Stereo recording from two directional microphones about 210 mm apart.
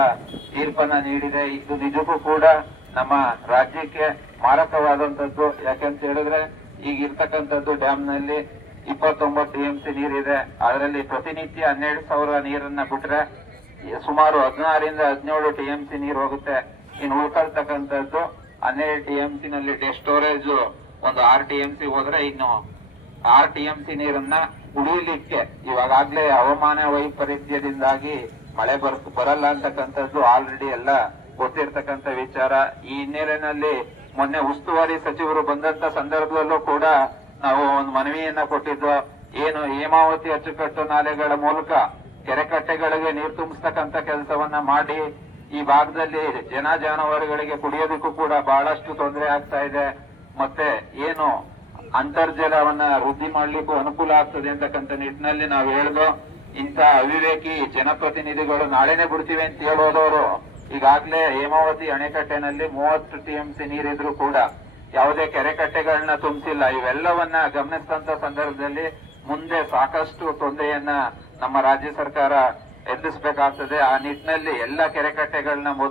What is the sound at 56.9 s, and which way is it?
A man's voice, 35° right (ahead or behind).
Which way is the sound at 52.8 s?
25° right (ahead or behind).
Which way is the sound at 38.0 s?
Centre (ahead or behind).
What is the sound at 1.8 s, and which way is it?
A man's voice, 10° right (ahead or behind).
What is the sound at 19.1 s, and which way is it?
A man's voice, 25° right (ahead or behind).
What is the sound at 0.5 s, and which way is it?
Speech, 20° right (ahead or behind).